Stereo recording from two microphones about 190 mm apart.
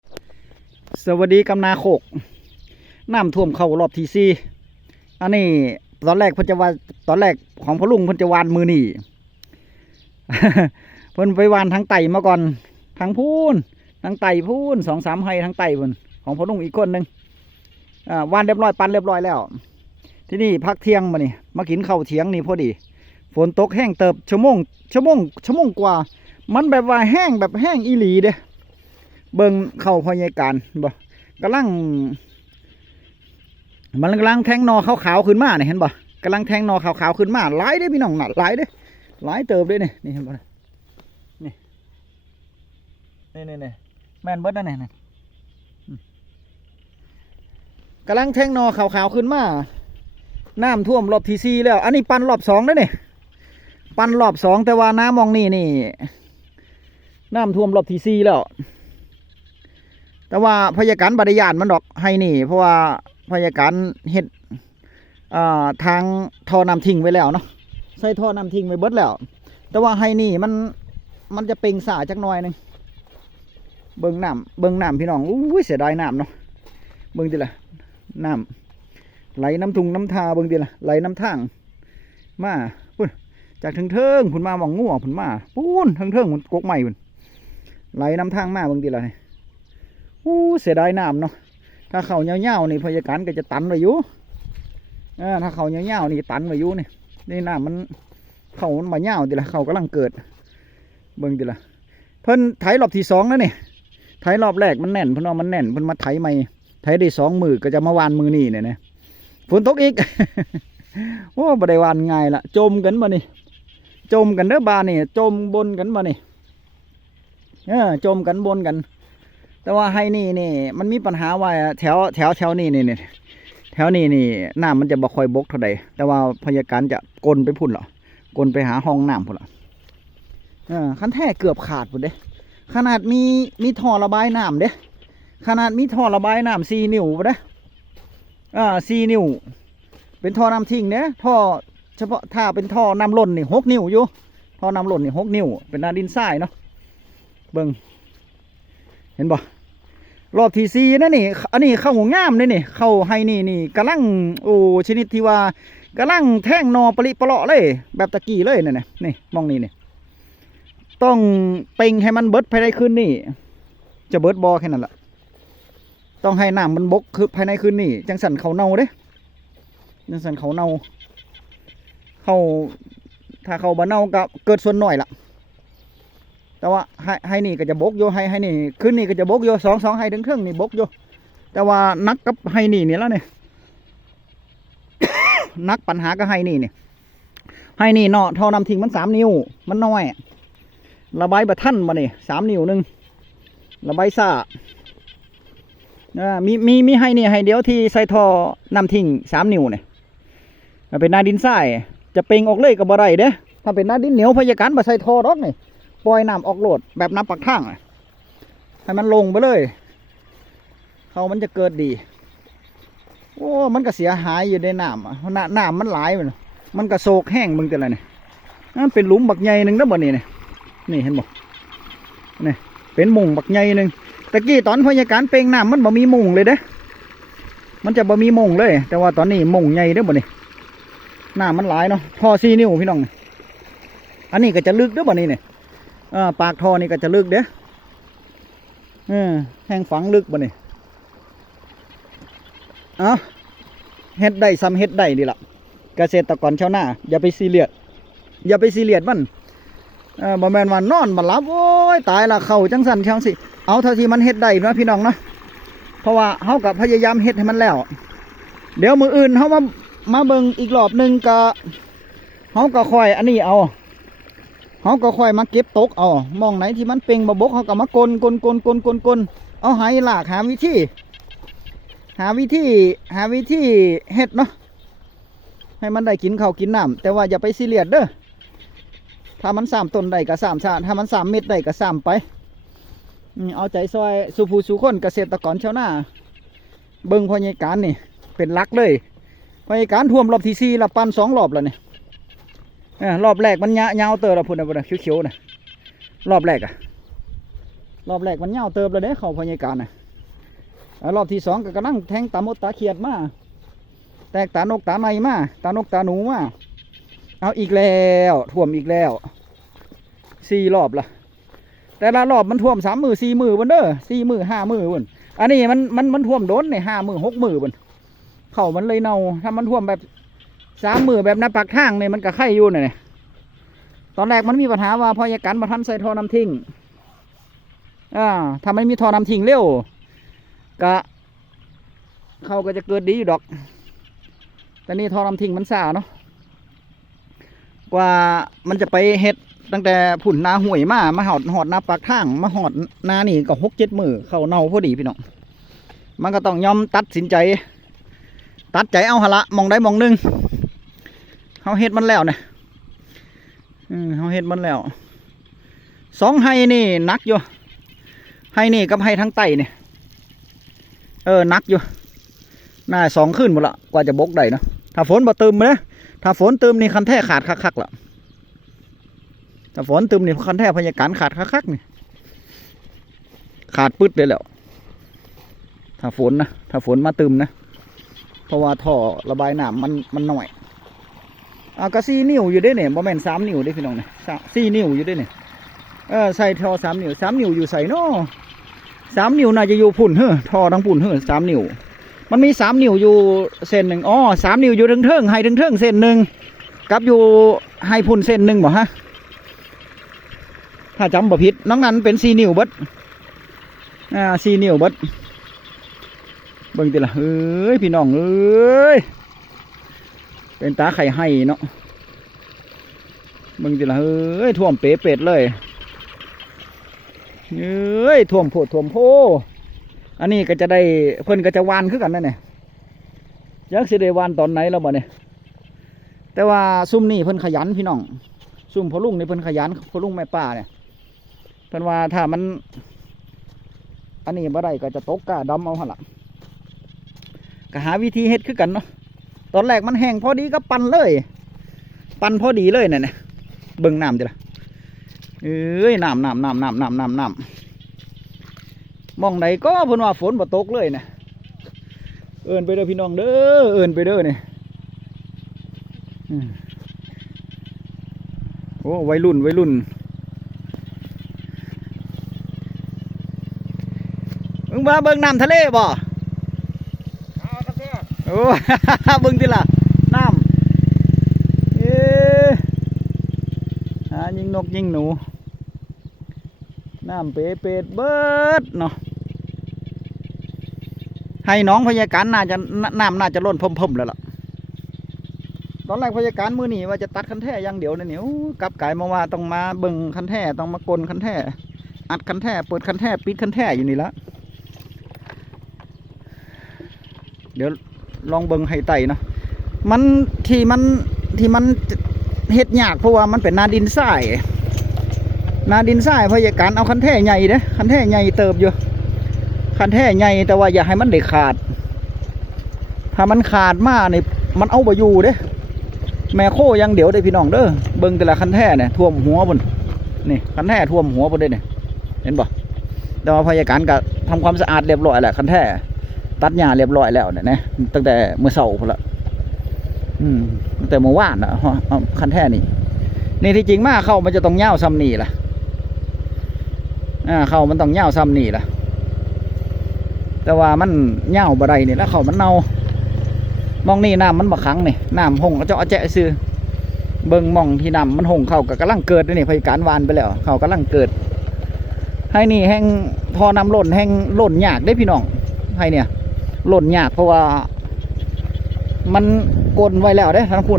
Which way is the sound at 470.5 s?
55° left (ahead or behind).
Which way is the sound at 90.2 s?
10° right (ahead or behind).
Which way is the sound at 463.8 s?
Centre (ahead or behind).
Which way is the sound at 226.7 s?
5° left (ahead or behind).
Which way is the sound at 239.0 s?
10° right (ahead or behind).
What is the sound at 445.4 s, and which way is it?
Speech, 5° left (ahead or behind).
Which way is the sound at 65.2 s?
10° right (ahead or behind).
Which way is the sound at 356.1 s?
5° right (ahead or behind).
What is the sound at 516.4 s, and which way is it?
Speech, 10° right (ahead or behind).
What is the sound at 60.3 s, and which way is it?
Speech, 20° right (ahead or behind).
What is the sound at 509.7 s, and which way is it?
Speech, centre (ahead or behind).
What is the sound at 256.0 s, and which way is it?
Speech, 10° right (ahead or behind).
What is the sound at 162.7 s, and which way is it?
Speech, 10° left (ahead or behind).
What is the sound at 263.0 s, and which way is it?
Speech, centre (ahead or behind).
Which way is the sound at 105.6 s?
15° right (ahead or behind).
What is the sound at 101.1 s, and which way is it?
Speech, 10° right (ahead or behind).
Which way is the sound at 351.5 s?
Centre (ahead or behind).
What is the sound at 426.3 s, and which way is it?
Speech, 15° right (ahead or behind).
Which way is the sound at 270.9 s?
Centre (ahead or behind).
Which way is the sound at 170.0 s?
20° right (ahead or behind).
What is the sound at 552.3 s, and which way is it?
Speech, 10° right (ahead or behind).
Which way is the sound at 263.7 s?
45° left (ahead or behind).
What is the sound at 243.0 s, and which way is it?
Speech, 20° right (ahead or behind).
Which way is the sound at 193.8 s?
15° left (ahead or behind).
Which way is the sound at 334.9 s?
20° right (ahead or behind).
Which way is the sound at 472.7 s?
55° left (ahead or behind).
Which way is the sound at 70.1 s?
15° right (ahead or behind).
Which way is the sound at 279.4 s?
20° right (ahead or behind).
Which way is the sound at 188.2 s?
15° left (ahead or behind).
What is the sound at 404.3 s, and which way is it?
Speech, 10° right (ahead or behind).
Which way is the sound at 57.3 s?
5° left (ahead or behind).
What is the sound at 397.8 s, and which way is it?
Speech, 5° right (ahead or behind).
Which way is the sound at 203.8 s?
20° left (ahead or behind).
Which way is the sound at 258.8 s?
15° right (ahead or behind).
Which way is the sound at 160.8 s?
10° right (ahead or behind).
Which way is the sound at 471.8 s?
15° left (ahead or behind).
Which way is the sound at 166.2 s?
20° right (ahead or behind).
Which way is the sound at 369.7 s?
20° right (ahead or behind).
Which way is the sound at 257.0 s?
15° right (ahead or behind).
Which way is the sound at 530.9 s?
5° right (ahead or behind).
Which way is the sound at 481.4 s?
Centre (ahead or behind).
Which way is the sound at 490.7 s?
5° left (ahead or behind).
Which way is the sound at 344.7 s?
10° right (ahead or behind).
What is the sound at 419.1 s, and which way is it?
Speech, 20° left (ahead or behind).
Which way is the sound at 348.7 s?
Centre (ahead or behind).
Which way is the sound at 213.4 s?
25° right (ahead or behind).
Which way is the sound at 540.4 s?
5° left (ahead or behind).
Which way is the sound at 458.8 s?
5° right (ahead or behind).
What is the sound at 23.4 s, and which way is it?
A man's voice, 5° right (ahead or behind).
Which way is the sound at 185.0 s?
10° right (ahead or behind).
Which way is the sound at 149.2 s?
5° right (ahead or behind).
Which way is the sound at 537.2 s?
Centre (ahead or behind).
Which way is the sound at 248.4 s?
10° right (ahead or behind).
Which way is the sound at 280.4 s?
20° right (ahead or behind).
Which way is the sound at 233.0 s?
35° right (ahead or behind).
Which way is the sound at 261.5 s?
45° left (ahead or behind).